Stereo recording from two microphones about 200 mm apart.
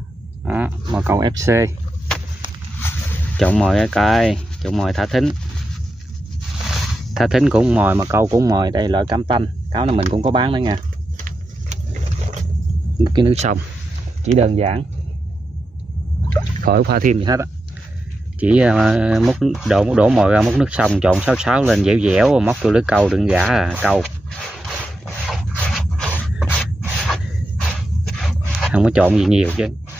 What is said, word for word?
Đó, mồi câu ép xê, chọn mồi ở cây, chọn mồi thả thính. Thả thính cũng mồi mà câu cũng mồi. Đây loại cám tanh, cáo này mình cũng có bán nữa nha. Cái nước sông chỉ đơn giản, khỏi pha thêm gì hết á, chỉ uh, múc đổ đổ mồi ra, múc nước sông, trộn sáu sáu lên dẻo dẻo, móc vô lưới câu đựng gã à, câu. Không có trộn gì nhiều chứ.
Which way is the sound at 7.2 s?
Centre (ahead or behind).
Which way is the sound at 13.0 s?
25° right (ahead or behind).